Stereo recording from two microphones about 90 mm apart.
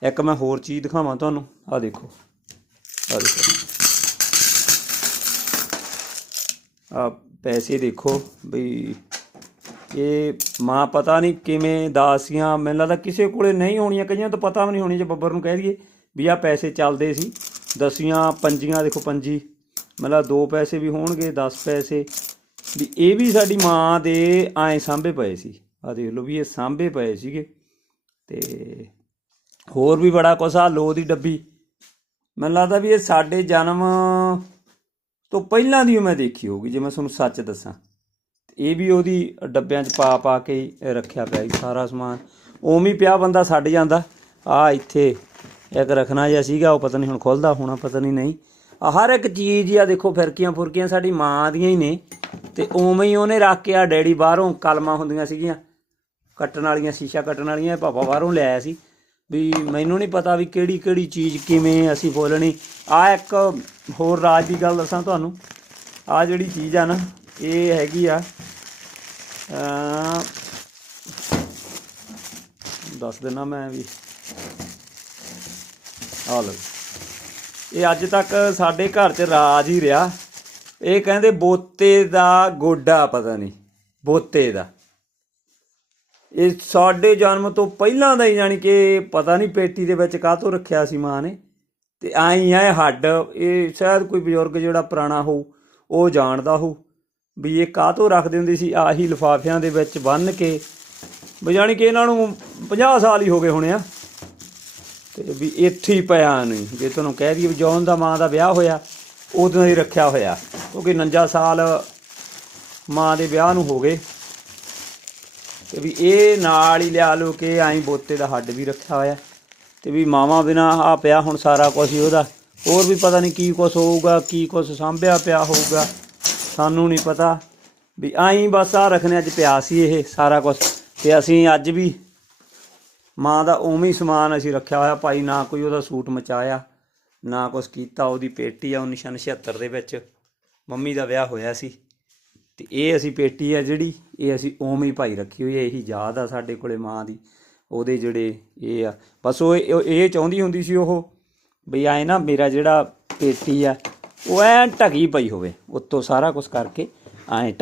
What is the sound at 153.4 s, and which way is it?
Speech, 10° left (ahead or behind).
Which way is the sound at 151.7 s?
5° left (ahead or behind).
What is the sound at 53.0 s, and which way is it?
Speech, 5° right (ahead or behind).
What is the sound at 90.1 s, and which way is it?
A man's voice, 30° right (ahead or behind).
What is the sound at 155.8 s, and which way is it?
Speech, 5° left (ahead or behind).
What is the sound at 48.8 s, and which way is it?
Speech, 35° right (ahead or behind).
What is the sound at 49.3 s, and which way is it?
Speech, 20° right (ahead or behind).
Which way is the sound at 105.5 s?
10° right (ahead or behind).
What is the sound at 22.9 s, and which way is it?
Speech, 10° right (ahead or behind).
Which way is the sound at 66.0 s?
20° right (ahead or behind).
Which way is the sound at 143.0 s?
15° right (ahead or behind).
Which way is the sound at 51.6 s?
15° right (ahead or behind).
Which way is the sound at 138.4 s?
35° left (ahead or behind).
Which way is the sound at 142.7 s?
5° left (ahead or behind).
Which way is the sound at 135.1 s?
20° right (ahead or behind).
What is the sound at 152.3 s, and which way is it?
Speech, 15° left (ahead or behind).